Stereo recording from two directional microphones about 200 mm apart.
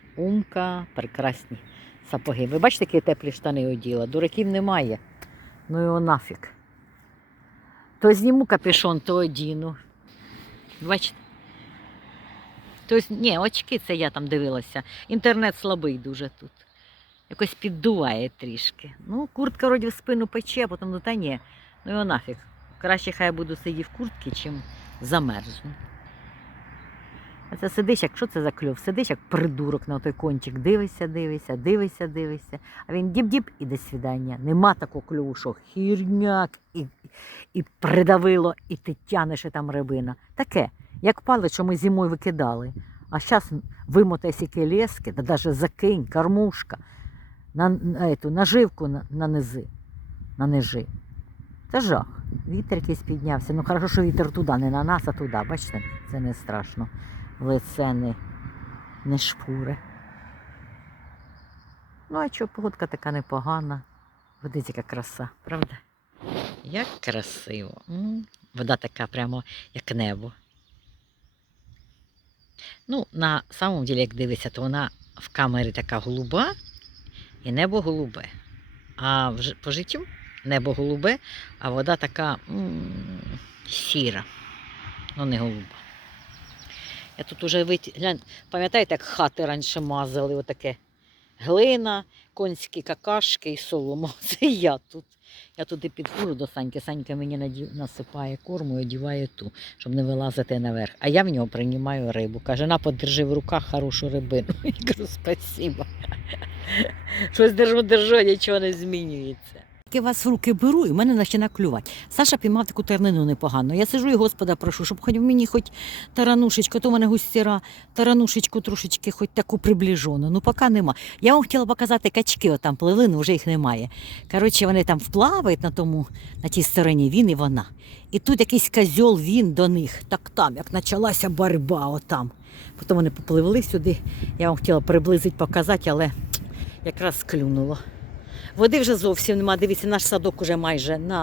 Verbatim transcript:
Умка, прекрасні сапоги. Ви бачите, які теплі штани оділа? Дураків немає. Ну його нафіг. То зніму капюшон, то одіну. Бачите? Тобто, ні, очки це я там дивилася. Інтернет слабий дуже тут. Якось піддуває трішки. Ну, куртка вроді в спину пече, а потім, ну та ні. Ну його нафіг. Краще хай я буду сидіти в куртці, чим замерзну. А це сидиш, як, що це за кльов? Сидиш, як придурок на той кончик. Дивишся, дивишся, дивишся, дивишся. А він діп-діп і до свидання. Нема такого кльову, що хірняк і, і придавило, і ти тянеш, і там рибина. Таке, як палець, що ми зимою викидали. А зараз вимотай сіки лески, да навіть закинь, кормушка, на, на ету, наживку на, на низи, на нижи. Це жах. Вітер якийсь піднявся. Ну, хорошо, що вітер туди, не на нас, а туди. Бачите, це не страшно. Лице не, не шпури. Ну, а що, погодка така непогана. Водиться, яка краса, правда? Як красиво. М-м. Вода така прямо, як небо. Ну, на самому ділі, як дивишся, то вона в камері така голуба і небо голубе. А в, по життю небо голубе, а вода така м-м, сіра, ну не голуба. Я тут уже, глянь, пам'ятаєте, як хати раніше мазали, отаке глина, конські какашки і солома. Це я тут. Я туди підходжу до Саньки, Санька мені насипає корму і одіває ту, щоб не вилазити наверх. А я в нього приймаю рибу. Каже, на, подержи в руках хорошу рибину. Я кажу, спасибо. Щось держу, держу, нічого не змінюється. Я вас в руки беру, і в мене починає клювати. Саша піймав таку тернину непогану. Я сиджу і Господа прошу, щоб хоч в мені хоч таранушечку, то в мене густіра, таранушечку трошечки хоч таку приближену. Ну, поки нема. Я вам хотіла показати качки, отам плили, але вже їх немає. Коротше, вони там вплавають на тому, на тій стороні, він і вона. І тут якийсь козьол, він до них. Так там, як почалася боротьба, отам. Потім вони попливли сюди. Я вам хотіла приблизити, показати, але якраз клюнуло. Води вже зовсім нема, дивіться, наш садок уже майже на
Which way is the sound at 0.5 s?
10° left (ahead or behind).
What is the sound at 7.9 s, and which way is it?
Speech, 15° left (ahead or behind).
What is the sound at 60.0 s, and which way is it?
Vehicle, 70° left (ahead or behind).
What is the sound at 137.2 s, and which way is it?
Speech, centre (ahead or behind).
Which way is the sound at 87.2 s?
Centre (ahead or behind).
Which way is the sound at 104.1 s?
Centre (ahead or behind).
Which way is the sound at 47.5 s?
15° left (ahead or behind).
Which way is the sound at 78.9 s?
Centre (ahead or behind).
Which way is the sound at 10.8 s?
5° right (ahead or behind).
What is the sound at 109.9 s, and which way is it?
Speech, 30° right (ahead or behind).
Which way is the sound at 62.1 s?
10° left (ahead or behind).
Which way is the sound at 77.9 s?
20° right (ahead or behind).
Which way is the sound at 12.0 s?
70° left (ahead or behind).